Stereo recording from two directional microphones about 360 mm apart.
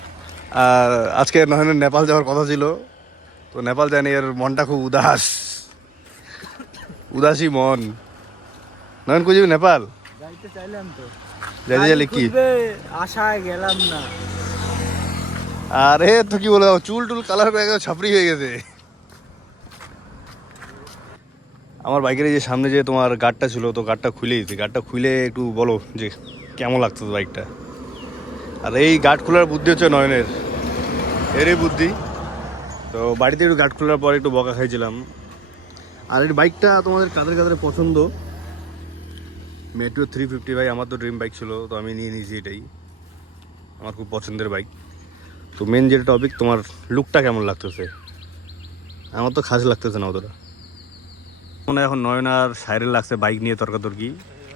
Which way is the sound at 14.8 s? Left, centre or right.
Left.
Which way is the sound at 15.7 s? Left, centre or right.
Centre.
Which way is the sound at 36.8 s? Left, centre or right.
Right.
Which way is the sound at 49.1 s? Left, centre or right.
Centre.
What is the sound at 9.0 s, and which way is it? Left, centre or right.
Speech, centre.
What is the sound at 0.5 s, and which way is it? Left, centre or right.
Speech, centre.